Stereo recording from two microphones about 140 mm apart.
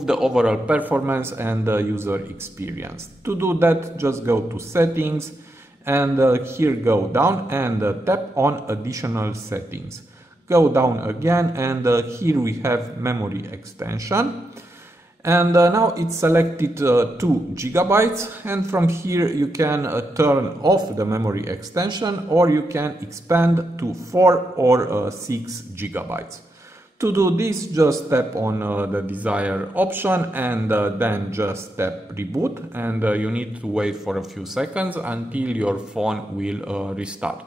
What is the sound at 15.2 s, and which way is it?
A man's voice, 20° right (ahead or behind).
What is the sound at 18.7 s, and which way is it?
A man's voice, 20° right (ahead or behind).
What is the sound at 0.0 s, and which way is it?
A man's voice, 5° right (ahead or behind).